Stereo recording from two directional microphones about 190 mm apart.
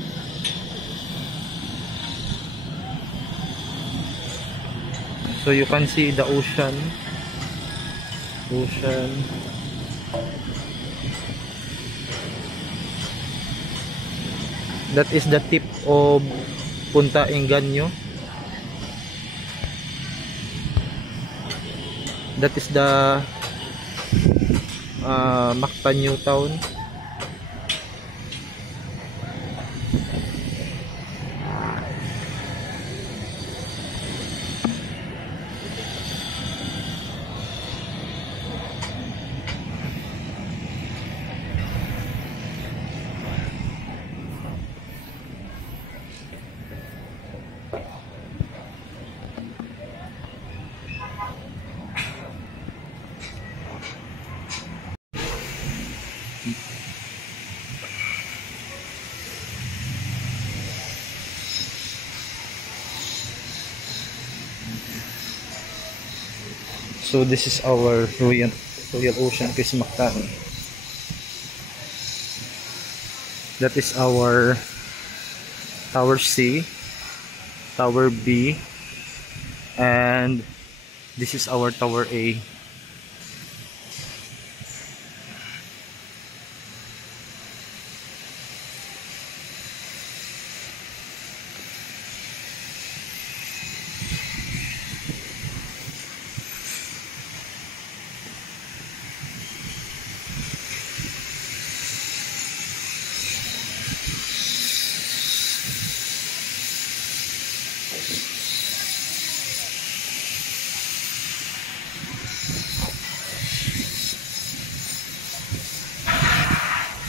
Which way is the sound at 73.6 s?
Centre (ahead or behind).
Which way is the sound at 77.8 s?
15° left (ahead or behind).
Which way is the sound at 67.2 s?
15° right (ahead or behind).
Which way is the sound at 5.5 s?
15° right (ahead or behind).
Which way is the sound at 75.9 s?
15° left (ahead or behind).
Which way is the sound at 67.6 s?
Centre (ahead or behind).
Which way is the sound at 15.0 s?
20° right (ahead or behind).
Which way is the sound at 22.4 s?
25° right (ahead or behind).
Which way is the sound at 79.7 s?
5° right (ahead or behind).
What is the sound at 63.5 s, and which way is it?
Vehicle, centre (ahead or behind).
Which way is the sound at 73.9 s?
15° left (ahead or behind).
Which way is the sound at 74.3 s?
Centre (ahead or behind).